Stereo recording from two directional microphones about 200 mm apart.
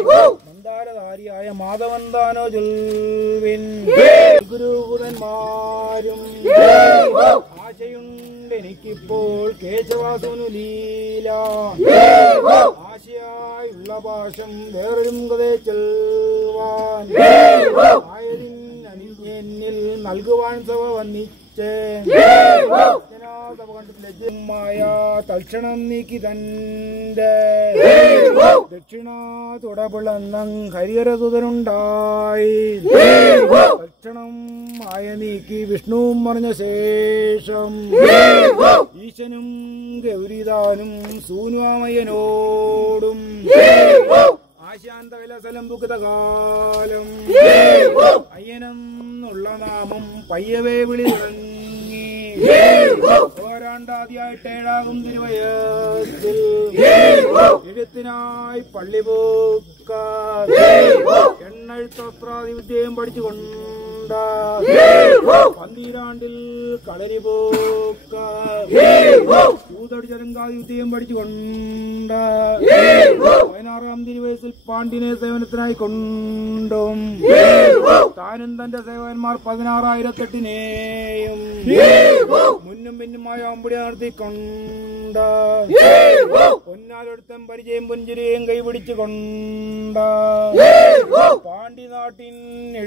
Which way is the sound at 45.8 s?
55° right (ahead or behind).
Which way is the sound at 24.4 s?
50° right (ahead or behind).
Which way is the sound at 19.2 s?
20° right (ahead or behind).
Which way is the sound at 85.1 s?
45° right (ahead or behind).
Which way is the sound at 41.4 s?
45° right (ahead or behind).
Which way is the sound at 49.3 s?
50° right (ahead or behind).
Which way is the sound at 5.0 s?
25° right (ahead or behind).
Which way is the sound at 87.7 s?
40° right (ahead or behind).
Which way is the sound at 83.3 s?
45° right (ahead or behind).